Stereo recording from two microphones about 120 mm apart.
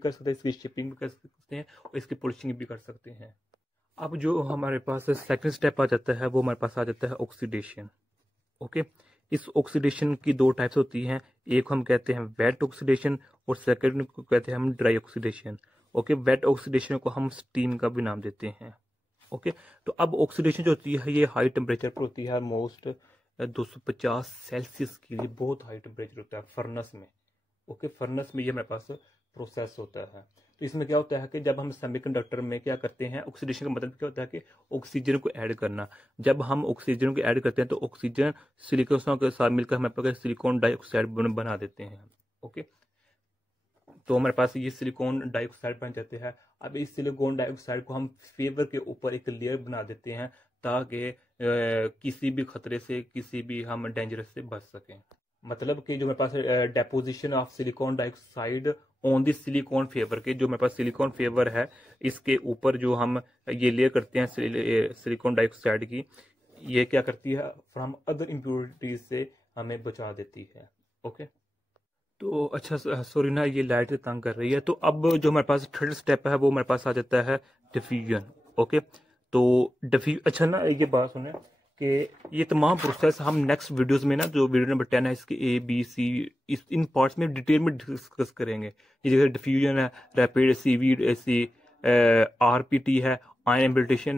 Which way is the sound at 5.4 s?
Centre (ahead or behind).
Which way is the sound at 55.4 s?
30° left (ahead or behind).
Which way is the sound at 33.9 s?
15° left (ahead or behind).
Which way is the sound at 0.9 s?
5° left (ahead or behind).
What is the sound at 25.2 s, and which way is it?
Speech, 25° left (ahead or behind).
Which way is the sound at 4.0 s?
Centre (ahead or behind).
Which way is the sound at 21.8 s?
30° left (ahead or behind).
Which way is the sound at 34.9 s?
5° right (ahead or behind).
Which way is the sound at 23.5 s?
Centre (ahead or behind).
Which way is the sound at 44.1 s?
5° right (ahead or behind).